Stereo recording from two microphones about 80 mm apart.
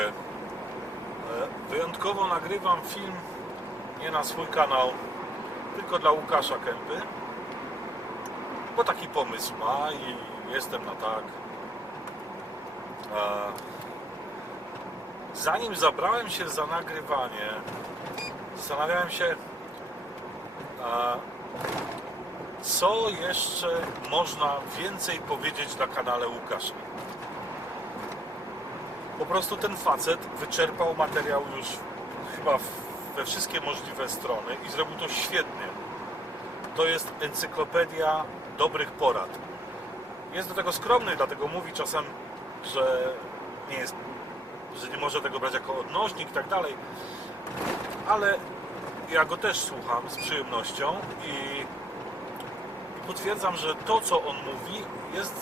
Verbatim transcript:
Wyjątkowo nagrywam film nie na swój kanał, tylko dla Łukasza Kępy, bo taki pomysł ma i jestem na tak. Zanim zabrałem się za nagrywanie, zastanawiałem się, co jeszcze można więcej powiedzieć na kanale Łukasza. Po prostu ten facet wyczerpał materiał już chyba we wszystkie możliwe strony i zrobił to świetnie. To jest encyklopedia dobrych porad. Jest do tego skromny, dlatego mówi czasem, że nie jest, że nie może tego brać jako odnośnik i tak dalej. Ale ja go też słucham z przyjemnością i potwierdzam, że to, co on mówi, jest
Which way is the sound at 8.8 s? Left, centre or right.
Centre.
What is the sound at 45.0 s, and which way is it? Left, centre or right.
Speech, centre.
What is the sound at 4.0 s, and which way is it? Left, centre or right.
Speech, centre.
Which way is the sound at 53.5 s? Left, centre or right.
Centre.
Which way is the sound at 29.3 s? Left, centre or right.
Centre.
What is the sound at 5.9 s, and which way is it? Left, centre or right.
Speech, centre.